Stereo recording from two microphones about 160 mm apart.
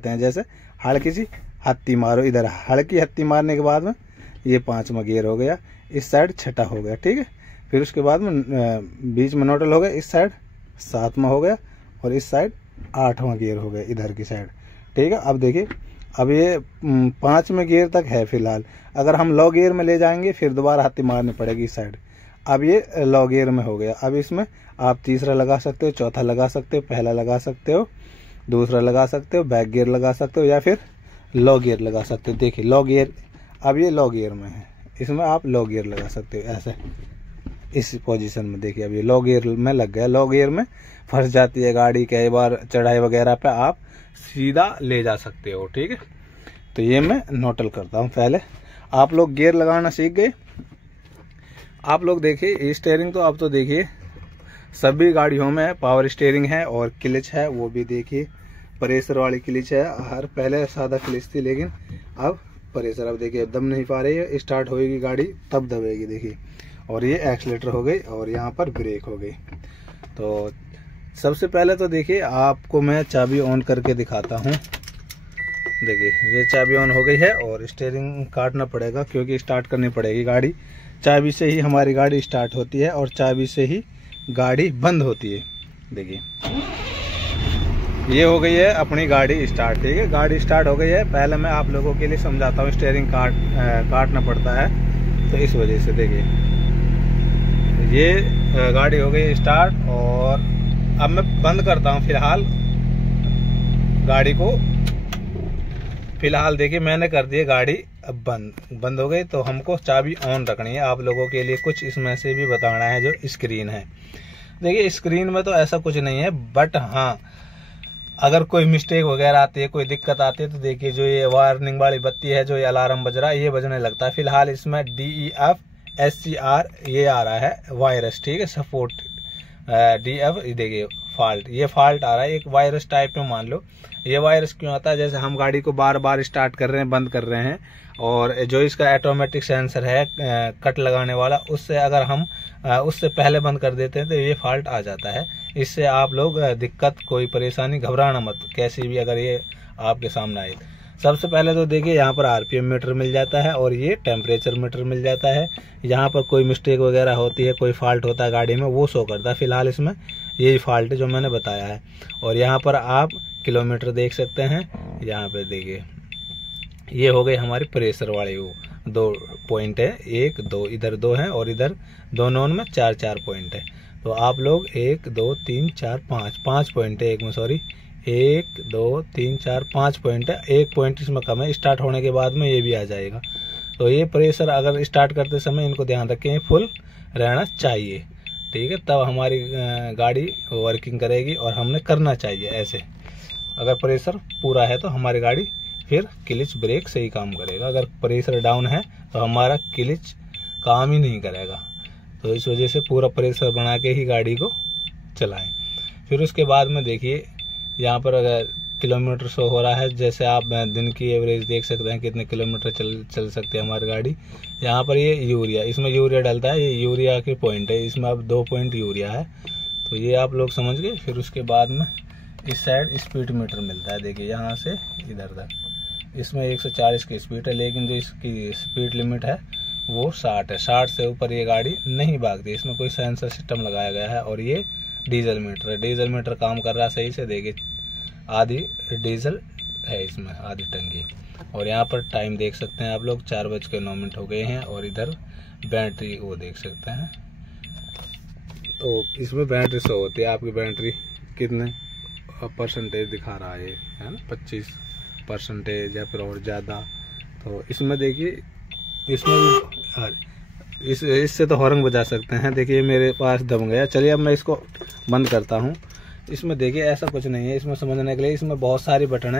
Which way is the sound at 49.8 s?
30° left (ahead or behind).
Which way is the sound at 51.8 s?
5° right (ahead or behind).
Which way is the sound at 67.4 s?
Centre (ahead or behind).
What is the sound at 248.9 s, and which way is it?
Speech, 20° right (ahead or behind).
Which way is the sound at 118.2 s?
Centre (ahead or behind).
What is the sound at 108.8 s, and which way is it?
Speech, 5° left (ahead or behind).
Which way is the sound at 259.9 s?
10° left (ahead or behind).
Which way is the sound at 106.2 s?
5° right (ahead or behind).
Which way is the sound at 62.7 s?
Centre (ahead or behind).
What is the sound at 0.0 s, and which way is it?
A man's voice, 15° left (ahead or behind).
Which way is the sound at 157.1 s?
Centre (ahead or behind).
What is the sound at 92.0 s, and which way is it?
Speech, 5° left (ahead or behind).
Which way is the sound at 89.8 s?
20° right (ahead or behind).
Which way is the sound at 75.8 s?
5° left (ahead or behind).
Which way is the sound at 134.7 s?
Centre (ahead or behind).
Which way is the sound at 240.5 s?
5° left (ahead or behind).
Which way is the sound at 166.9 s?
Centre (ahead or behind).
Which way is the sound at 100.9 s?
Centre (ahead or behind).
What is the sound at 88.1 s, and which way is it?
Speech, centre (ahead or behind).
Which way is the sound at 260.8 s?
Centre (ahead or behind).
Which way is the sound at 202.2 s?
Centre (ahead or behind).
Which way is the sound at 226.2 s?
15° left (ahead or behind).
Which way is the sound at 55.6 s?
Centre (ahead or behind).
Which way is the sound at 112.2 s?
Centre (ahead or behind).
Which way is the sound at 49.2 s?
5° left (ahead or behind).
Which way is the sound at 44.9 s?
10° left (ahead or behind).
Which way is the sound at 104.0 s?
Centre (ahead or behind).